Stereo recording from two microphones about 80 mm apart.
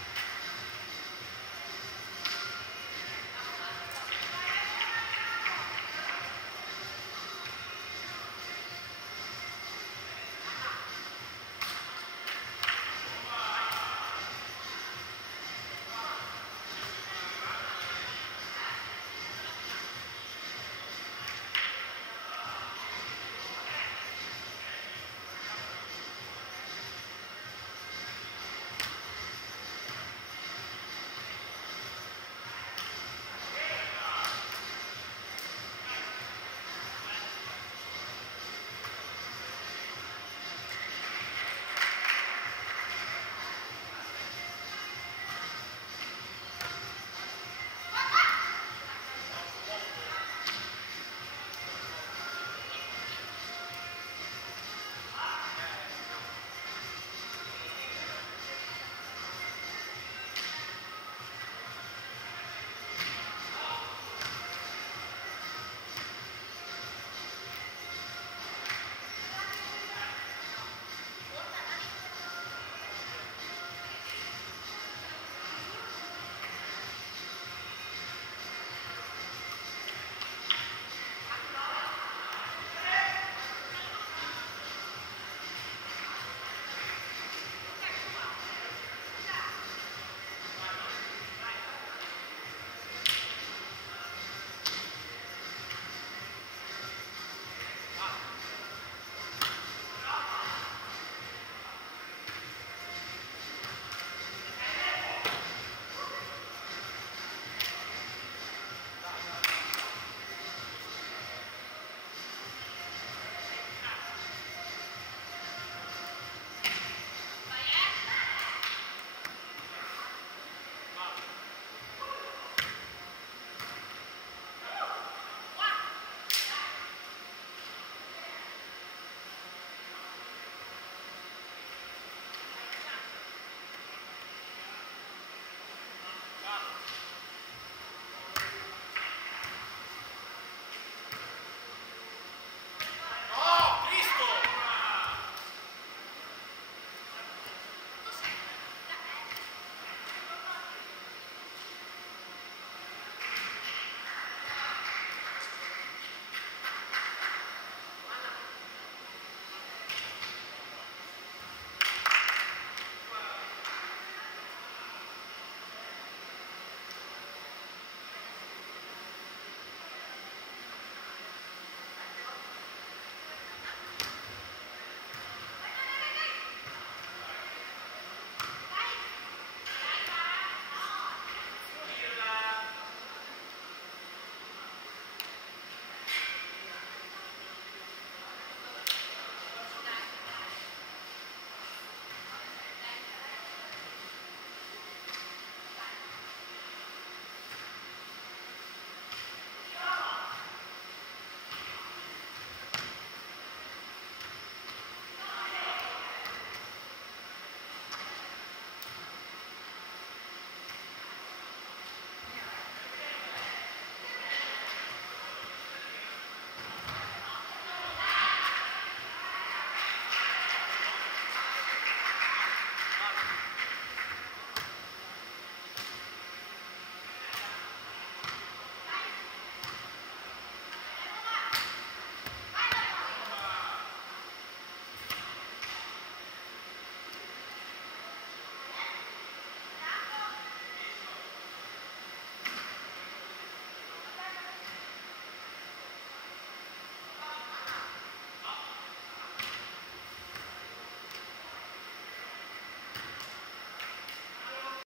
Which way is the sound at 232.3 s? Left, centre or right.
Right.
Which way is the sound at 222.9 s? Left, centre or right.
Right.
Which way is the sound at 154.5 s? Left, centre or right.
Centre.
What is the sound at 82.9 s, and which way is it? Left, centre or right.
Basketball bounce, right.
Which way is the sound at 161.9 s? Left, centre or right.
Right.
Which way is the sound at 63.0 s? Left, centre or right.
Right.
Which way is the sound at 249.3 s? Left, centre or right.
Right.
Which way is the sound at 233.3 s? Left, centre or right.
Right.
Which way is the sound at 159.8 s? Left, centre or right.
Right.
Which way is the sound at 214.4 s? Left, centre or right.
Right.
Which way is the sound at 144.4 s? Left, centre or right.
Right.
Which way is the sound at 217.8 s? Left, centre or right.
Right.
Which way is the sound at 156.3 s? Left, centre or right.
Right.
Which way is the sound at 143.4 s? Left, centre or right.
Centre.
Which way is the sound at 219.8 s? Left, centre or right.
Right.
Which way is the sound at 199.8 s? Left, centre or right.
Right.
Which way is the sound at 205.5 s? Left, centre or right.
Right.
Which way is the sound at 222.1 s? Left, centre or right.
Right.